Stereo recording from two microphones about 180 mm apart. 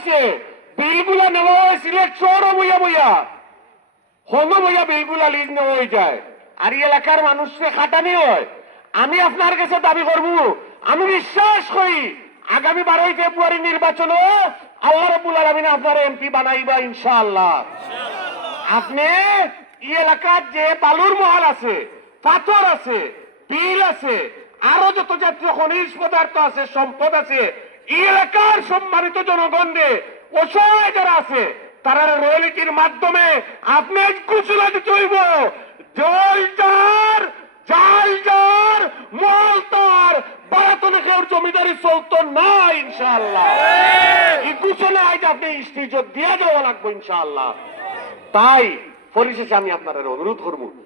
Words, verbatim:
বিলগুলা নেওয়া হয়েছিল চোর বইয়া বইয়া হলো বইয়া বিলগুলা লিজ নেওয়া হয়ে যায় আর এই এলাকার মানুষকে খাটানি হয়। আমি আপনার কাছে দাবি করব, আমি বিশ্বাস করি আগামী বারোই ফেব্রুয়ারি নির্বাচনে আল্লাহ রাব্বুল আলামিন আপনার এমপি বানাইবা ইনশাআল্লাহ। আপনি এই এলাকার যে বালুর মহল আছে, পাথর আছে, বিল আছে, আরো যত জাতীয় খনিজ পদার্থ আছে, সম্পদ আছে, এই এলাকার সম্মানিত জনগণে অসহায় যারা আছে তারা রয়্যালিটির মাধ্যমে আপনি ঘোষণা দিতে হইব জল যার জাল যার মল তার বারাতনে কেউ জমিদারি চলতো না ইনশাআল্লাহ। এই ঘোষণা আজ আপনি স্ত্রীজোট দিয়ে যাওয়া লাগবে ইনশাআল্লাহ। তাই পরিশেষে আমি আপনারা অনুরোধ করবো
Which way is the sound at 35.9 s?
40° right (ahead or behind).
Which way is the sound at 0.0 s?
35° right (ahead or behind).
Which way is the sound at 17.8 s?
35° left (ahead or behind).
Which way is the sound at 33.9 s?
40° right (ahead or behind).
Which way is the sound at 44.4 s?
35° right (ahead or behind).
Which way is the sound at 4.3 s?
35° right (ahead or behind).